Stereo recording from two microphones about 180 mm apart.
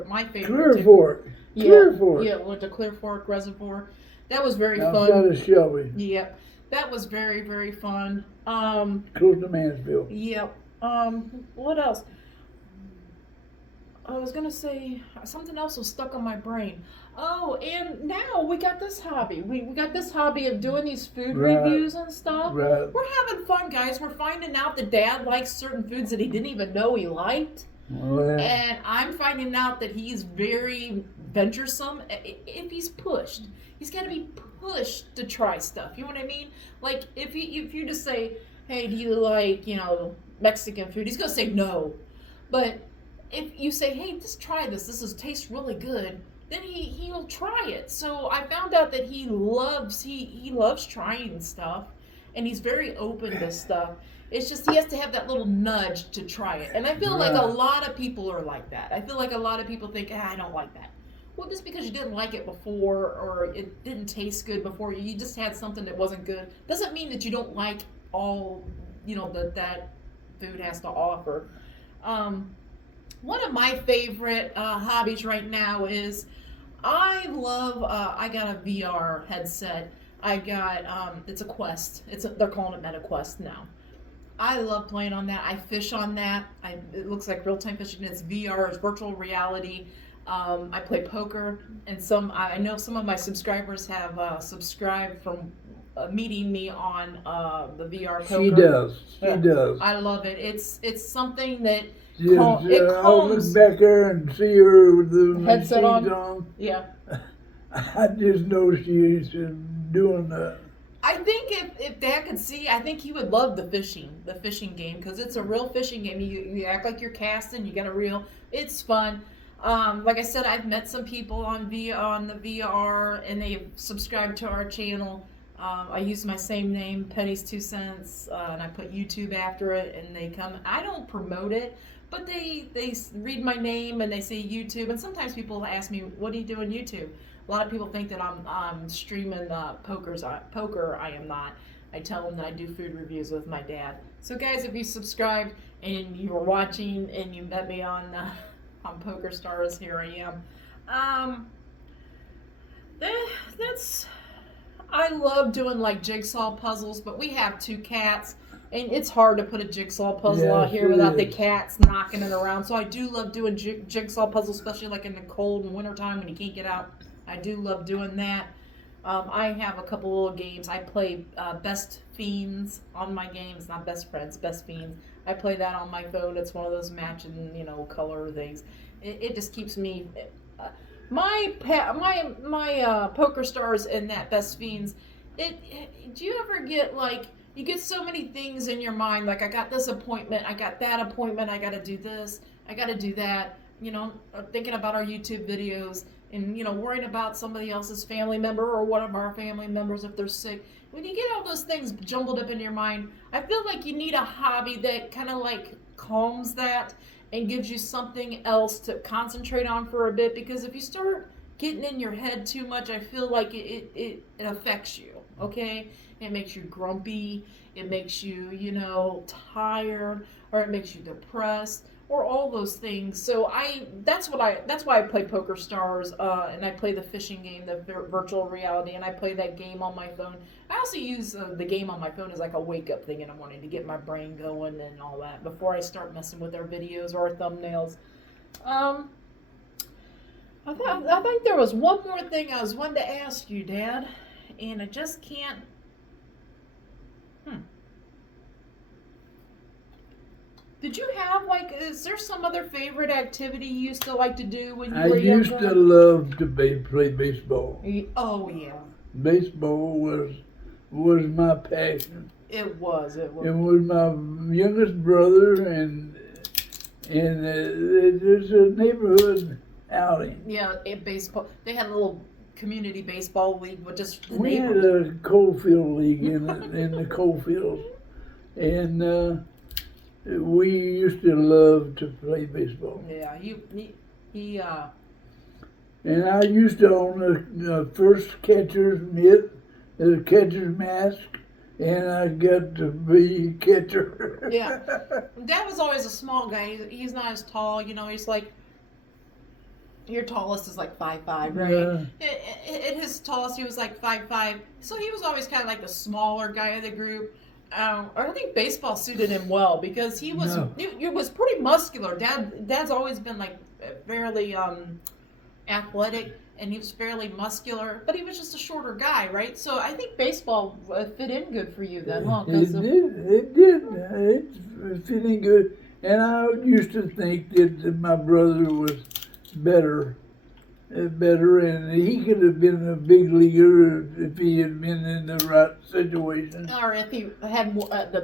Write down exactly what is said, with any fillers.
My favorite. Clear Fork. Yeah, Clear Fork. Yeah, went to Clear Fork Reservoir. That was very Outside fun. Outside of Shelby. Yep. That was very, very fun. Um, Close to Mansfield. Yep. Um, what else? I was going to say something else was stuck on my brain. Oh, and now we got this hobby. We, we got this hobby of doing these food right. reviews and stuff. Right. We're having fun, guys. We're finding out that Dad likes certain foods that he didn't even know he liked. Well, yeah. And I'm finding out that he's very venturesome if he's pushed. He's got to be pushed to try stuff. You know what I mean? Like, if you, if you just say, hey, do you like, you know, Mexican food? He's going to say no. But if you say, hey, just try this. This is tastes really good. Then he, he'll try it. So I found out that he loves, he, he loves trying stuff. And he's very open to stuff. It's just he has to have that little nudge to try it. And I feel right. like a lot of people are like that. I feel like a lot of people think, ah, I don't like that. Well, just because you didn't like it before or it didn't taste good before, you just had something that wasn't good, doesn't mean that you don't like all, you know, that that food has to offer. Um, one of my favorite uh, hobbies right now is I love, uh, I got a V R headset. I got, um, it's a Quest. It's a, they're calling it MetaQuest now. I love playing on that. I fish on that. I, it looks like real-time fishing. It's V R, it's virtual reality. Um, I play poker, and some I know some of my subscribers have uh, subscribed from uh, meeting me on uh, the V R poker. She does. She yeah. does. I love it. It's it's something that yeah, cal- yeah, it calms. I'll look back there and see her with the headset on. on. Yeah. I just know she's doing that. I think if, if Dad could see, I think he would love the fishing, the fishing game, because it's a real fishing game. You you act like you're casting, you got a reel. It's fun. Um, like I said, I've met some people on V on the V R, and they've subscribed to our channel. Um, I use my same name, Penny's Two Cents, uh, and I put YouTube after it, and they come. I don't promote it, but they they read my name and they say YouTube. And sometimes people ask me, "What do you do on YouTube?" A lot of people think that I'm um, streaming uh, pokers. Uh, poker, I am not. I tell them that I do food reviews with my dad. So, guys, if you subscribed and you were watching and you met me on. Uh, on Poker Stars, here I am. Um, that, that's, I love doing like jigsaw puzzles, but we have two cats, and it's hard to put a jigsaw puzzle yeah, out here without is. the cats knocking it around. So I do love doing jig, jigsaw puzzles, especially like in the cold and winter time when you can't get out. I do love doing that. Um, I have a couple little games. I play uh, Best Fiends on my game. It's not Best Friends, Best Fiends. I play that on my phone. It's one of those matching, you know, color things. It, it just keeps me My my my uh, Poker Stars and that Best Fiends. It. Do you ever get like you get so many things in your mind? Like I got this appointment, I got that appointment, I got to do this, I got to do that. You know, thinking about our YouTube videos and you know worrying about somebody else's family member or one of our family members if they're sick. When you get all those things jumbled up in your mind, I feel like you need a hobby that kind of like calms that and gives you something else to concentrate on for a bit, because if you start getting in your head too much, I feel like it, it, it, it affects you, okay? It makes you grumpy, it makes you, you know, tired, or it makes you depressed, or all those things. So I, that's what I, that's why I play Poker Stars, uh, and I play the fishing game, the virtual reality, and I play that game on my phone. I also use uh, the game on my phone as like a wake-up thing in the morning to get my brain going and all that before I start messing with our videos or our thumbnails. Um, I, th- I think there was one more thing I was wanting to ask you, Dad, and I just can't. Hmm. Did you have, like, is there some other favorite activity you used to like to do when you I were younger? I used to love to be, play baseball. Oh, yeah. Baseball was was my passion. It was. It was. It was my youngest brother, and and uh, there's a neighborhood outing. Yeah, a baseball. They had a little community baseball league with just the We had a Coalfield league in the, in the Coalfields, and uh, we used to love to play baseball. Yeah, you he, he uh. And I used to own a, a first catcher's mitt, a catcher's mask, and I got to be catcher. Yeah. Dad was always a small guy. He's, he's not as tall, you know, he's like, your tallest is like five five, right? Yeah. At his tallest, he was like five five. So he was always kind of like the smaller guy of the group. Um, I don't think baseball suited him well because he was, no. he, he was pretty muscular. Dad, Dad's always been like fairly, um, athletic, and he was fairly muscular, but he was just a shorter guy, right? So I think baseball fit in good for you then, huh? It of... did, it did. It fit in good, and I used to think that my brother was better, better, and he could have been a big leaguer if he had been in the right situation. Or if he had uh, the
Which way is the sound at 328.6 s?
15° left (ahead or behind).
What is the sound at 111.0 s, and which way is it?
Speech, 35° left (ahead or behind).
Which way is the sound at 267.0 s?
25° left (ahead or behind).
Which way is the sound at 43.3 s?
35° left (ahead or behind).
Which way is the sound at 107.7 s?
20° left (ahead or behind).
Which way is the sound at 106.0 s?
20° left (ahead or behind).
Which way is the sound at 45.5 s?
40° left (ahead or behind).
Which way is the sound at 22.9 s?
35° left (ahead or behind).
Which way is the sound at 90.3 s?
40° left (ahead or behind).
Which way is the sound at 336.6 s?
35° left (ahead or behind).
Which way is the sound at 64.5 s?
40° left (ahead or behind).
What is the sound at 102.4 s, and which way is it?
A man's voice, 15° left (ahead or behind).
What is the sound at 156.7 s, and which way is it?
A woman's voice, 15° left (ahead or behind).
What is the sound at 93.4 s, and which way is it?
Speech, 35° left (ahead or behind).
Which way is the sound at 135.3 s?
35° left (ahead or behind).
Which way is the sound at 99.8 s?
40° left (ahead or behind).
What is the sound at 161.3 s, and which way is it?
Speech, 35° left (ahead or behind).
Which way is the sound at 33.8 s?
40° left (ahead or behind).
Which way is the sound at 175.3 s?
40° left (ahead or behind).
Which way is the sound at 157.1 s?
40° left (ahead or behind).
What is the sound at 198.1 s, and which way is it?
Speech, 40° left (ahead or behind).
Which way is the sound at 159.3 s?
40° left (ahead or behind).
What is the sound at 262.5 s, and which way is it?
A woman's voice, 35° left (ahead or behind).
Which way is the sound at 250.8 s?
35° left (ahead or behind).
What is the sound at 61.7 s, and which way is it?
A woman's voice, 35° left (ahead or behind).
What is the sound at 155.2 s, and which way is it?
A woman's voice, 40° left (ahead or behind).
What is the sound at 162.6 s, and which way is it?
A woman's voice, 40° left (ahead or behind).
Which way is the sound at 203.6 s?
35° left (ahead or behind).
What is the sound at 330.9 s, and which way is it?
A man's voice, 20° left (ahead or behind).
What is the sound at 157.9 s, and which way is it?
Speech, 35° left (ahead or behind).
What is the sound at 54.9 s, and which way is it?
A woman's voice, 35° left (ahead or behind).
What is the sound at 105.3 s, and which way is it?
Speech, 35° left (ahead or behind).